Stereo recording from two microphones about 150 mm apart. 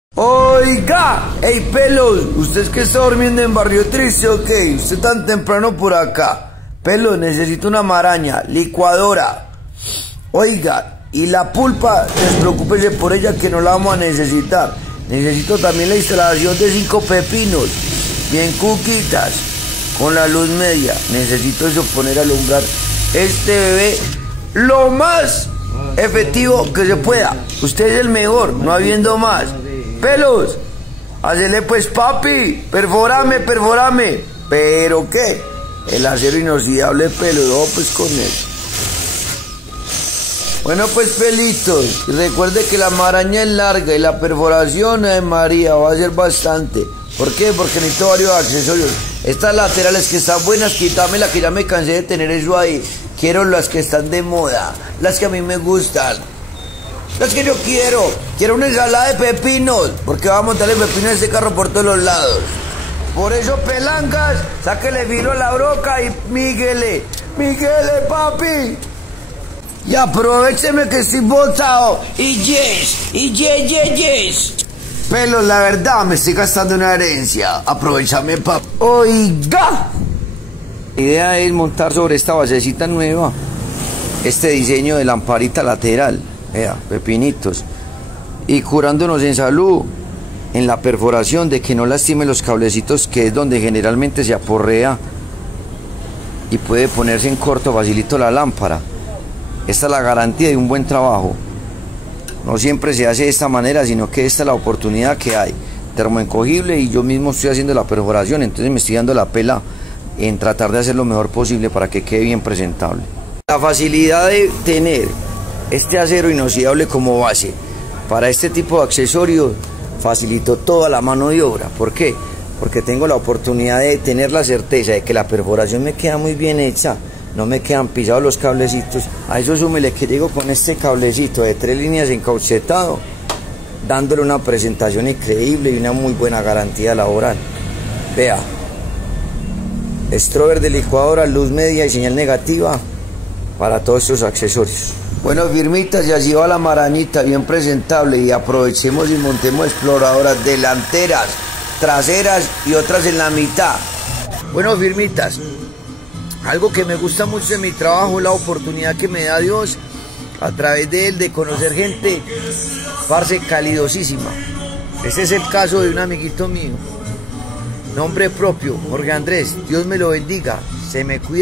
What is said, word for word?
Oiga, ey Pelos, ¿usted es que está durmiendo en Barrio Triste o qué? Usted tan temprano por acá. Pelos, necesito una maraña, licuadora. Oiga, y la pulpa, despreocúpese por ella que no la vamos a necesitar. Necesito también la instalación de cinco pepinos, bien cuquitas, con la luz media. Necesito eso, poner a alumbrar este bebé lo más efectivo que se pueda. Usted es el mejor, no habiendo más. Pelos, hacele pues papi, perforame, perforame. ¿Pero qué? El acero inoxidable, Pelos, no, pues con él. Bueno pues Pelitos, recuerde que la maraña es larga y la perforación de María va a ser bastante. ¿Por qué? Porque necesito varios accesorios. Estas laterales que están buenas, quítamela que ya me cansé de tener eso ahí. Quiero las que están de moda, las que a mí me gustan, las que yo quiero. Quiero una ensalada de pepinos, porque vamos a montarle pepinos a este carro por todos los lados. Por eso, pelancas, sáquele filo a la broca y Miguele, Miguele, papi. Y aprovecheme que estoy botado. Y yes, y yes, yes, yes. Pelos, la verdad, me estoy gastando una herencia. Aprovechame, papi. Oiga. La idea es montar sobre esta basecita nueva este diseño de lamparita lateral. Vea, pepinitos. Y curándonos en salud en la perforación de que no lastime los cablecitos, que es donde generalmente se aporrea y puede ponerse en corto facilito la lámpara. Esta es la garantía de un buen trabajo. No siempre se hace de esta manera, sino que esta es la oportunidad que hay. Termoencogible, y yo mismo estoy haciendo la perforación, entonces me estoy dando la pela en tratar de hacer lo mejor posible para que quede bien presentable. La facilidad de tener este acero inoxidable como base para este tipo de accesorios facilitó toda la mano de obra. ¿Por qué? Porque tengo la oportunidad de tener la certeza de que la perforación me queda muy bien hecha, no me quedan pisados los cablecitos. A eso súmele que llego con este cablecito de tres líneas encauchetado, dándole una presentación increíble y una muy buena garantía laboral. Vea, strober de licuadora, luz media y señal negativa para todos estos accesorios. Bueno, firmitas, y así va la marañita bien presentable. Y aprovechemos y montemos exploradoras delanteras, traseras y otras en la mitad. Bueno, firmitas, algo que me gusta mucho de mi trabajo es la oportunidad que me da Dios a través de él de conocer gente, parce, calidosísima. Este es el caso de un amiguito mío, nombre propio, Jorge Andrés. Dios me lo bendiga, se me cuida.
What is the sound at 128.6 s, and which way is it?
A man's voice, 20° left (ahead or behind).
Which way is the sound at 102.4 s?
Centre (ahead or behind).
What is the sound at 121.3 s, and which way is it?
Speech, 10° left (ahead or behind).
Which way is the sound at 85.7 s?
5° left (ahead or behind).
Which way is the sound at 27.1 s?
15° left (ahead or behind).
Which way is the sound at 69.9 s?
25° left (ahead or behind).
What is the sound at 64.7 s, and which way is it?
A man's voice, 15° left (ahead or behind).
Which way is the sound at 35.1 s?
20° left (ahead or behind).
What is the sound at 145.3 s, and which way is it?
A man's voice, 25° left (ahead or behind).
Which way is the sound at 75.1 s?
20° left (ahead or behind).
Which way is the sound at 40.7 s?
20° left (ahead or behind).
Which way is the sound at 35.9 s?
10° left (ahead or behind).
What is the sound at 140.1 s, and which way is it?
A man's voice, 20° left (ahead or behind).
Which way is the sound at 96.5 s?
10° left (ahead or behind).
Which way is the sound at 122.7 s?
20° left (ahead or behind).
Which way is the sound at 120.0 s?
25° left (ahead or behind).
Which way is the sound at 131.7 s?
15° left (ahead or behind).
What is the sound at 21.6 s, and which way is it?
Music, centre (ahead or behind).